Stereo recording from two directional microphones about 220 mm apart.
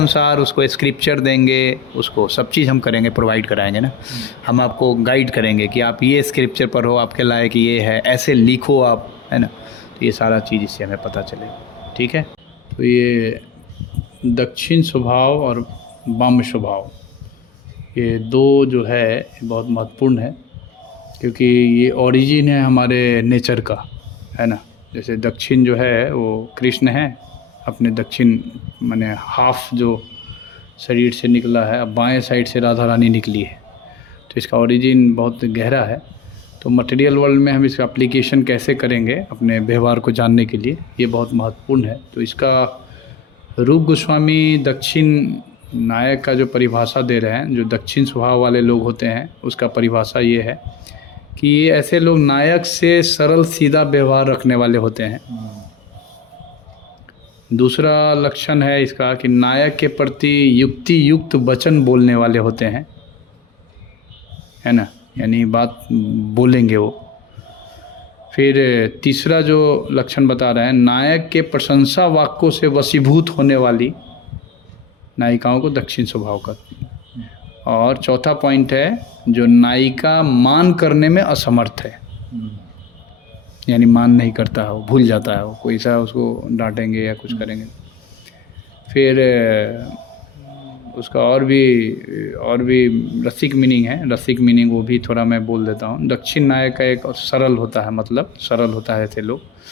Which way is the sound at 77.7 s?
50° left (ahead or behind).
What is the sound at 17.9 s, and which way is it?
Speech, 40° left (ahead or behind).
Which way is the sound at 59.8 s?
50° left (ahead or behind).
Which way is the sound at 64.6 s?
50° left (ahead or behind).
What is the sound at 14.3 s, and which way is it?
Speech, 40° left (ahead or behind).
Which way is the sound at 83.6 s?
50° left (ahead or behind).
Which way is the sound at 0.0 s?
50° left (ahead or behind).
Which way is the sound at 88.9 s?
50° left (ahead or behind).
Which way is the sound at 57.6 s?
50° left (ahead or behind).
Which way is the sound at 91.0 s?
45° left (ahead or behind).